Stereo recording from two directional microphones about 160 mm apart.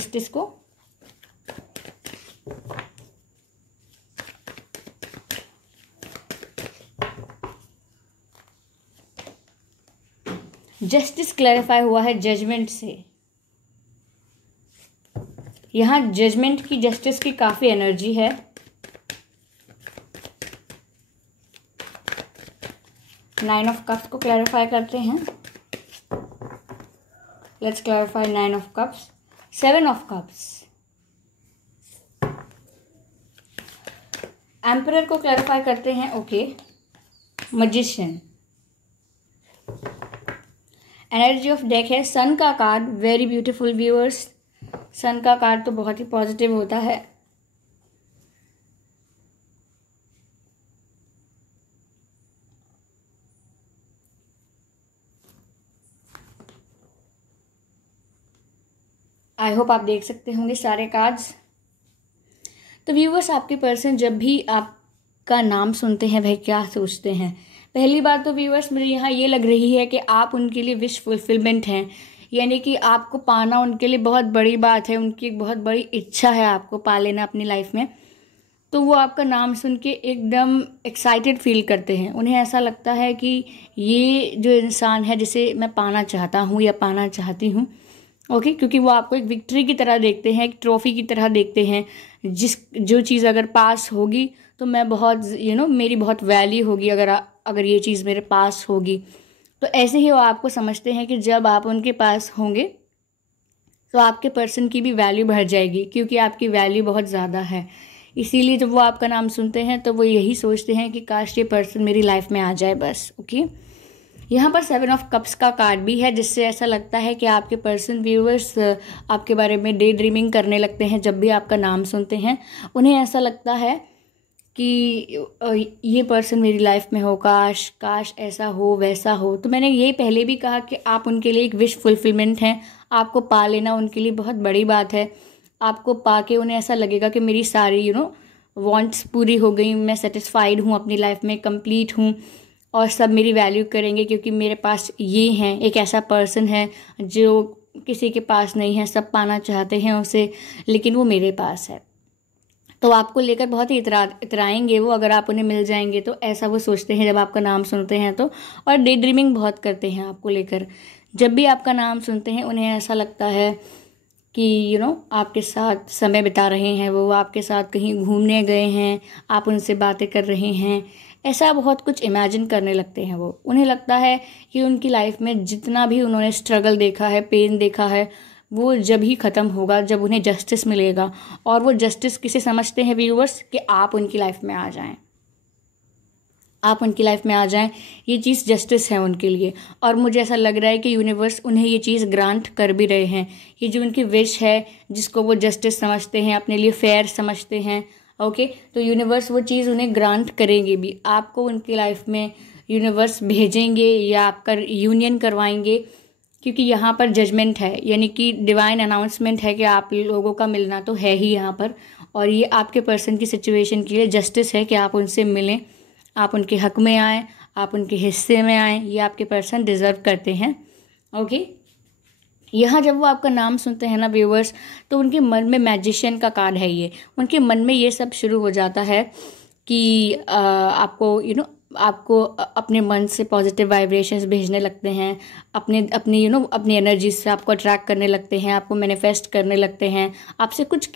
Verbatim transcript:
इसको justice clarify हुआ है जजमेंट से। यहां जजमेंट की, जस्टिस की काफी एनर्जी है। नाइन ऑफ कप्स को क्लैरिफाई करते हैं। Let's clarify nine of cups. Seven of cups, emperor को क्लैरिफाई करते हैं। Okay, magician, energy of deck है सन का कार्ड। वेरी ब्यूटीफुल व्यूअर्स, सन का कार्ड तो बहुत ही पॉजिटिव होता है। आई होप आप देख सकते होंगे सारे कार्ड्स। तो व्यूअर्स, आपके पर्सन जब भी आपका नाम सुनते हैं वह क्या सोचते हैं? पहली बात तो व्यूअर्स मुझे यहाँ ये लग रही है कि आप उनके लिए विश फुलफिलमेंट हैं, यानी कि आपको पाना उनके लिए बहुत बड़ी बात है। उनकी एक बहुत बड़ी इच्छा है आपको पा लेना अपनी लाइफ में। तो वो आपका नाम सुन के एकदम एक्साइटेड फील करते हैं। उन्हें ऐसा लगता है कि ये जो इंसान है जिसे मैं पाना चाहता हूँ या पाना चाहती हूँ, ओके, क्योंकि वो आपको एक विक्ट्री की तरह देखते हैं, एक ट्रॉफी की तरह देखते हैं। जिस जो चीज़ अगर पास होगी तो मैं बहुत यू नो मेरी बहुत वैल्यू होगी अगर अगर ये चीज़ मेरे पास होगी। तो ऐसे ही वो आपको समझते हैं कि जब आप उनके पास होंगे तो आपके पर्सन की भी वैल्यू बढ़ जाएगी, क्योंकि आपकी वैल्यू बहुत ज़्यादा है। इसीलिए जब वो आपका नाम सुनते हैं तो वो यही सोचते हैं कि काश ये पर्सन मेरी लाइफ में आ जाए बस। ओके, यहाँ पर सेवन ऑफ कप्स का कार्ड भी है, जिससे ऐसा लगता है कि आपके पर्सन व्यूअर्स आपके बारे में डे ड्रीमिंग करने लगते हैं। जब भी आपका नाम सुनते हैं उन्हें ऐसा लगता है कि ये पर्सन मेरी लाइफ में हो, काश काश ऐसा हो वैसा हो। तो मैंने ये पहले भी कहा कि आप उनके लिए एक विश फुलफिलमेंट हैं। आपको पा लेना उनके लिए बहुत बड़ी बात है। आपको पा के उन्हें ऐसा लगेगा कि मेरी सारी यू नो वांट्स पूरी हो गई, मैं सेटिस्फाइड हूँ अपनी लाइफ में, कंप्लीट हूँ और सब मेरी वैल्यू करेंगे क्योंकि मेरे पास ये हैं। एक ऐसा पर्सन है जो किसी के पास नहीं है, सब पाना चाहते हैं उसे, लेकिन वो मेरे पास है। तो आपको लेकर बहुत ही इतरा इतराएंगे वो अगर आप उन्हें मिल जाएंगे तो। ऐसा वो सोचते हैं जब आपका नाम सुनते हैं तो। और डे ड्रीमिंग बहुत करते हैं आपको लेकर। जब भी आपका नाम सुनते हैं उन्हें ऐसा लगता है कि यू नो आपके साथ समय बिता रहे हैं वो, आपके साथ कहीं घूमने गए हैं, आप उनसे बातें कर रहे हैं, ऐसा बहुत कुछ इमेजिन करने लगते हैं वो। उन्हें लगता है कि उनकी लाइफ में जितना भी उन्होंने स्ट्रगल देखा है, पेन देखा है, वो जब ही ख़त्म होगा जब उन्हें जस्टिस मिलेगा। और वो जस्टिस किसे समझते हैं व्यूअर्स? कि आप उनकी लाइफ में आ जाएं, आप उनकी लाइफ में आ जाएं। ये चीज़ जस्टिस है उनके लिए। और मुझे ऐसा लग रहा है कि यूनिवर्स उन्हें ये चीज़ ग्रांट कर भी रहे हैं। ये जो उनकी विश है, जिसको वो जस्टिस समझते हैं, अपने लिए फेयर समझते हैं, ओके, तो यूनिवर्स वो चीज़ उन्हें ग्रांट करेंगे भी। आपको उनकी लाइफ में यूनिवर्स भेजेंगे या आपका यूनियन करवाएंगे, क्योंकि यहाँ पर जजमेंट है, यानी कि डिवाइन अनाउंसमेंट है कि आप लोगों का मिलना तो है ही यहाँ पर। और ये आपके पर्सन की सिचुएशन के लिए जस्टिस है कि आप उनसे मिलें, आप उनके हक में आएँ, आप उनके हिस्से में आएँ। ये आपके पर्सन डिज़र्व करते हैं। ओके, यहाँ जब वो आपका नाम सुनते हैं ना व्यूअर्स, तो उनके मन में मैजिशियन का कार्ड है ये। उनके मन में ये सब शुरू हो जाता है कि आ, आपको यू नो आपको अपने मन से पॉजिटिव वाइब्रेशंस भेजने लगते हैं, अपने अपनी यू नो अपनी एनर्जी से आपको अट्रैक्ट करने लगते हैं, आपको मैनिफेस्ट करने लगते हैं, आपसे कुछ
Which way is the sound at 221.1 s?
35° left (ahead or behind).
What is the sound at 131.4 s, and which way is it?
A woman's voice, 35° left (ahead or behind).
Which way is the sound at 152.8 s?
40° left (ahead or behind).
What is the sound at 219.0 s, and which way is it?
A woman's voice, 40° left (ahead or behind).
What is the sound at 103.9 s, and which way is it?
A woman's voice, 50° left (ahead or behind).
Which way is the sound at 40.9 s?
35° left (ahead or behind).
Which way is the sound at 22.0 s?
35° left (ahead or behind).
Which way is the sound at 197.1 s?
40° left (ahead or behind).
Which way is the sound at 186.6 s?
40° left (ahead or behind).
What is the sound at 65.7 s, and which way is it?
A woman's voice, 25° left (ahead or behind).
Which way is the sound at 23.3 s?
30° left (ahead or behind).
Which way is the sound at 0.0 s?
35° left (ahead or behind).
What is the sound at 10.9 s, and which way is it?
A woman's voice, 35° left (ahead or behind).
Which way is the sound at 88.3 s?
40° left (ahead or behind).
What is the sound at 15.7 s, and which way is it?
A woman's voice, 35° left (ahead or behind).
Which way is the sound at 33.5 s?
35° left (ahead or behind).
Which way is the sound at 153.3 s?
35° left (ahead or behind).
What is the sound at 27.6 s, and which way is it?
A woman's voice, 35° left (ahead or behind).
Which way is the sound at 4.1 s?
45° left (ahead or behind).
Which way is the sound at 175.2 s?
35° left (ahead or behind).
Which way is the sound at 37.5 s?
35° left (ahead or behind).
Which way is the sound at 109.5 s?
40° left (ahead or behind).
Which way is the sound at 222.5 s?
45° left (ahead or behind).